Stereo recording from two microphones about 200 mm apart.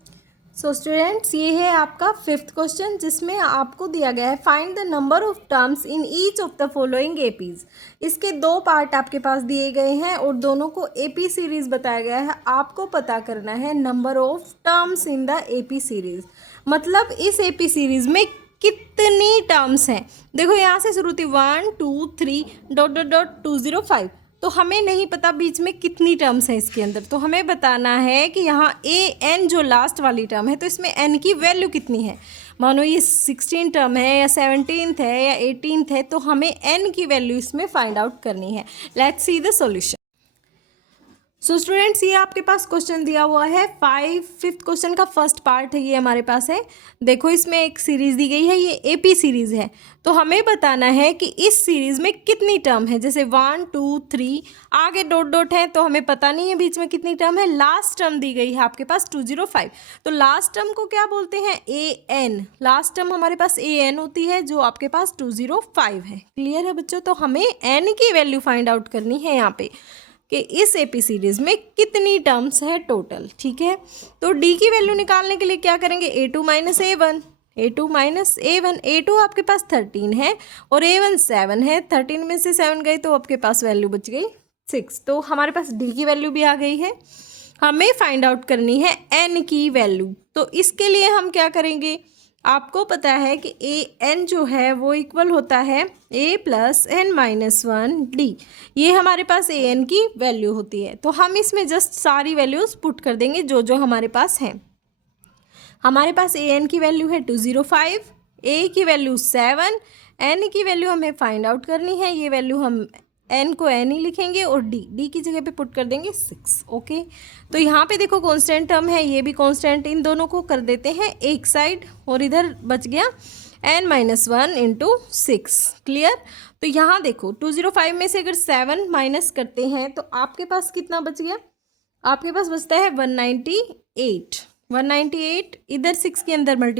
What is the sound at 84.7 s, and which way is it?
A woman's voice, centre (ahead or behind).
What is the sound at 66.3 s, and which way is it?
Speech, 30° right (ahead or behind).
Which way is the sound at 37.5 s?
20° right (ahead or behind).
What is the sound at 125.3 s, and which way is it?
A woman's voice, 35° right (ahead or behind).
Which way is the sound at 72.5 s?
25° right (ahead or behind).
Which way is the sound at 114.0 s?
40° right (ahead or behind).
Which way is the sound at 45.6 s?
40° right (ahead or behind).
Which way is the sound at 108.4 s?
45° right (ahead or behind).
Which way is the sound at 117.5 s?
50° right (ahead or behind).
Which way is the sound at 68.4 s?
45° right (ahead or behind).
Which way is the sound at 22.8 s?
40° right (ahead or behind).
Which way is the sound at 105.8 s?
45° right (ahead or behind).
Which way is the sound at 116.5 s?
40° right (ahead or behind).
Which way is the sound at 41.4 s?
40° right (ahead or behind).